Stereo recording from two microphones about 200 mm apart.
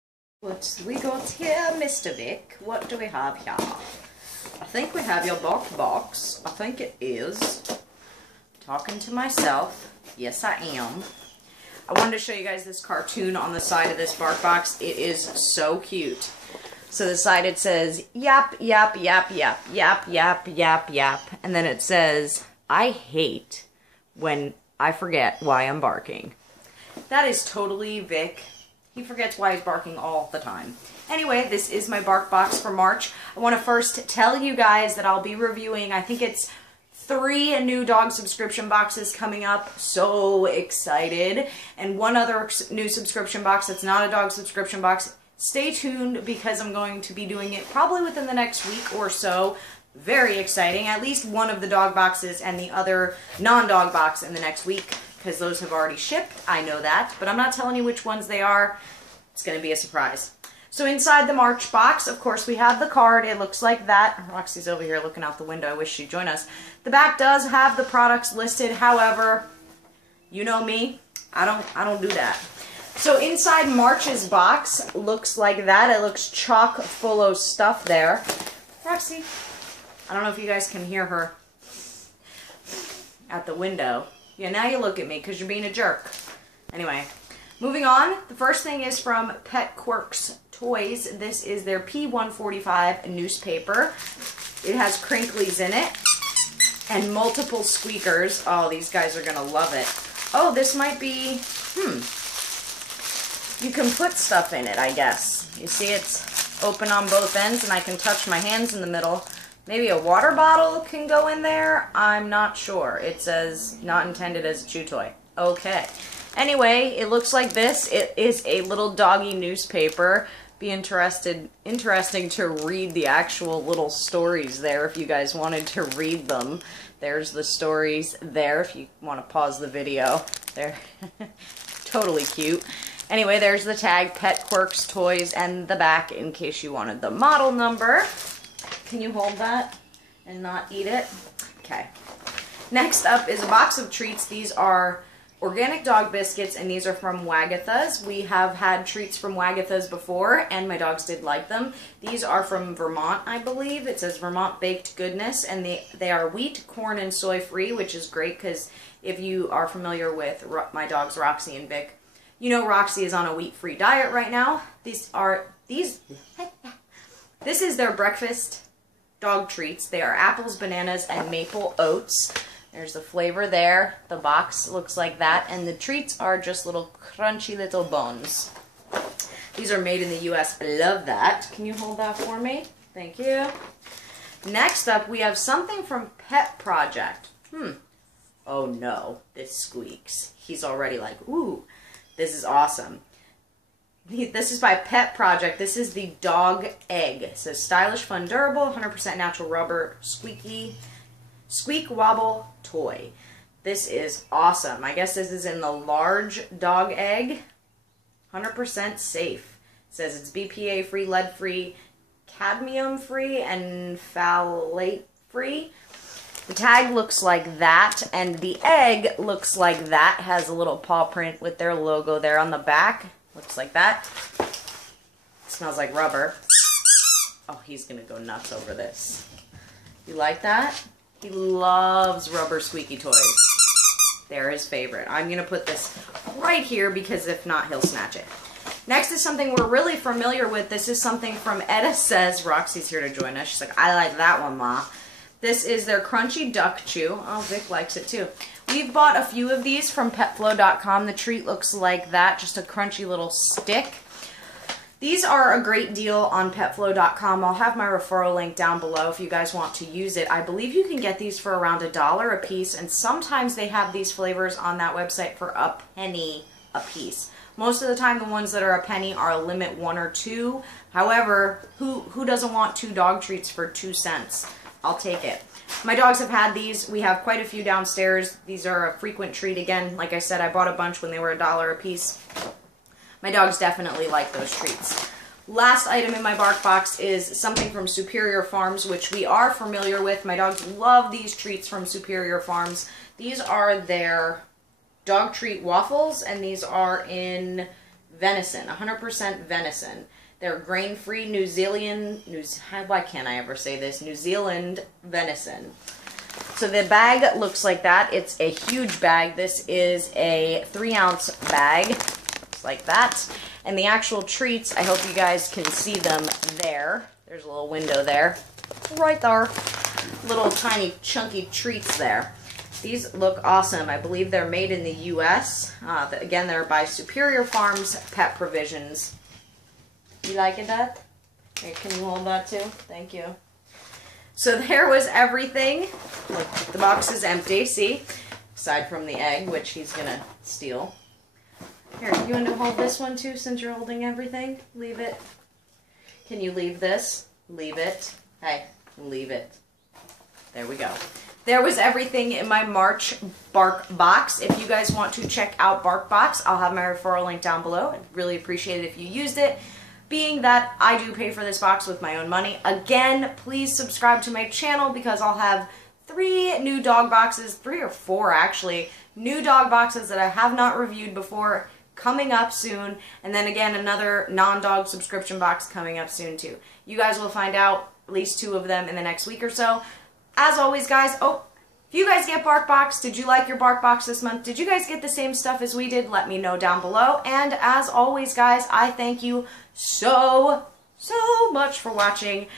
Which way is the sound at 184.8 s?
10° left (ahead or behind).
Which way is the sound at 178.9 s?
10° left (ahead or behind).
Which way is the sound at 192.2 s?
5° left (ahead or behind).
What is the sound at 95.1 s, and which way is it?
Speech, 5° left (ahead or behind).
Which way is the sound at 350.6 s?
5° left (ahead or behind).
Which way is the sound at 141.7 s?
10° left (ahead or behind).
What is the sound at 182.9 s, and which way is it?
A woman's voice, 5° left (ahead or behind).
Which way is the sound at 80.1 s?
5° left (ahead or behind).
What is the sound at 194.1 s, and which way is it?
Speech, 10° left (ahead or behind).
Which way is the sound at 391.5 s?
5° left (ahead or behind).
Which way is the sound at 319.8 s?
10° left (ahead or behind).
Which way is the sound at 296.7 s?
5° left (ahead or behind).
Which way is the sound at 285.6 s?
10° left (ahead or behind).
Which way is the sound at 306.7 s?
Centre (ahead or behind).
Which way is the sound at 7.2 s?
5° left (ahead or behind).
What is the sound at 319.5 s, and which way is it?
Crumpling, 15° left (ahead or behind).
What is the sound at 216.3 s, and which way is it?
Speech, 5° left (ahead or behind).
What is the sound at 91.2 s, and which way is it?
A woman's voice, 5° left (ahead or behind).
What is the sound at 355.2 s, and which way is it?
A woman's voice, 5° left (ahead or behind).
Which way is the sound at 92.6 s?
5° left (ahead or behind).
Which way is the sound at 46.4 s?
5° left (ahead or behind).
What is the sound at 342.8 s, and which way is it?
Speech, 5° left (ahead or behind).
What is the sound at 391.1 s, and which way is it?
Female singing, 5° left (ahead or behind).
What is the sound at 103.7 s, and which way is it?
Speech, 5° left (ahead or behind).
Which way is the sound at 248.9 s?
5° left (ahead or behind).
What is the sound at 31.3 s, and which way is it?
A woman's voice, 10° left (ahead or behind).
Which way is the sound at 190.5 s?
10° left (ahead or behind).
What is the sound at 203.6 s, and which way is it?
Speech, 5° left (ahead or behind).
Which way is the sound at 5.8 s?
Centre (ahead or behind).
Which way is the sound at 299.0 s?
5° left (ahead or behind).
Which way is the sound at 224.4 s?
10° left (ahead or behind).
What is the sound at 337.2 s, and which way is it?
A woman's voice, 5° left (ahead or behind).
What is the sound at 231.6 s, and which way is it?
A woman's voice, 5° left (ahead or behind).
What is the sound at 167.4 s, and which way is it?
A woman's voice, 5° left (ahead or behind).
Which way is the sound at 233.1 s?
Centre (ahead or behind).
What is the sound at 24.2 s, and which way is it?
A woman's voice, 5° left (ahead or behind).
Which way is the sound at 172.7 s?
10° right (ahead or behind).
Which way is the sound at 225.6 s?
5° left (ahead or behind).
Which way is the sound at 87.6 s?
5° left (ahead or behind).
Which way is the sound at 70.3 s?
10° left (ahead or behind).